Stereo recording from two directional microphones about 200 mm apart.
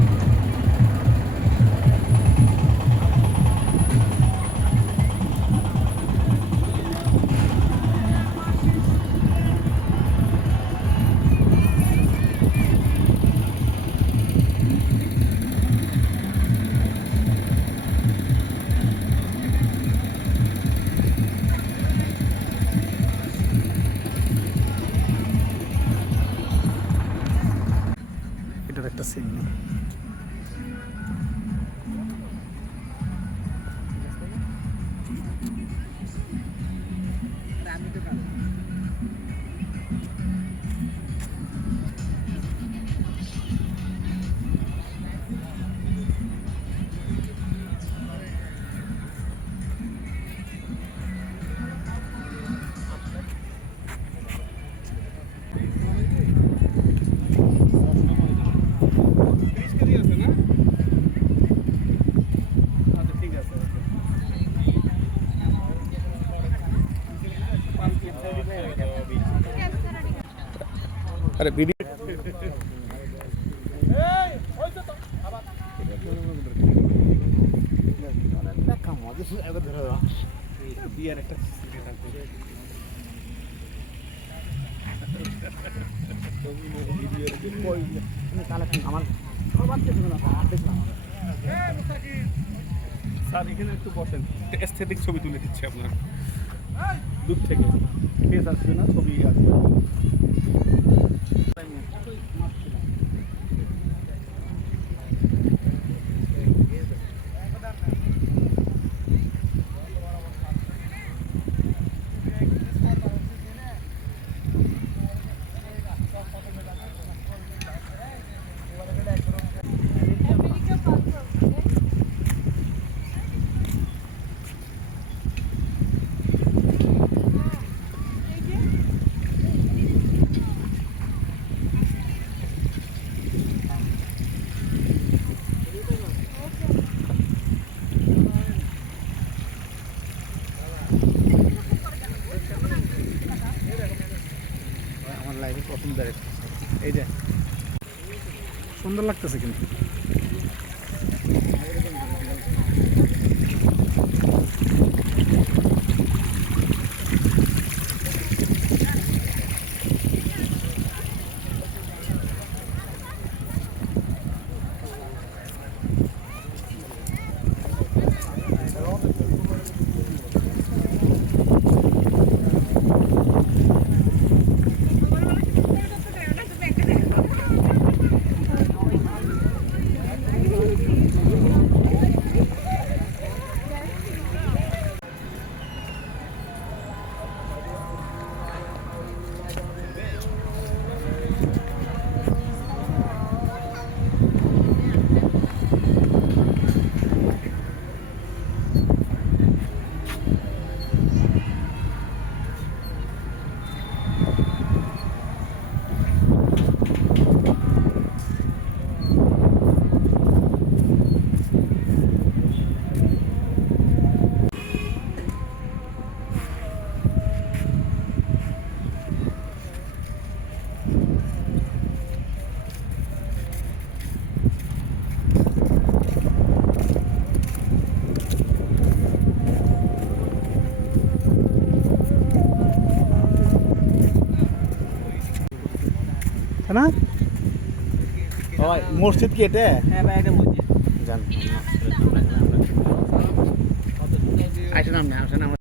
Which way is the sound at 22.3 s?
65° left (ahead or behind).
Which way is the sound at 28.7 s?
15° right (ahead or behind).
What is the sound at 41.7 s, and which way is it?
Music, centre (ahead or behind).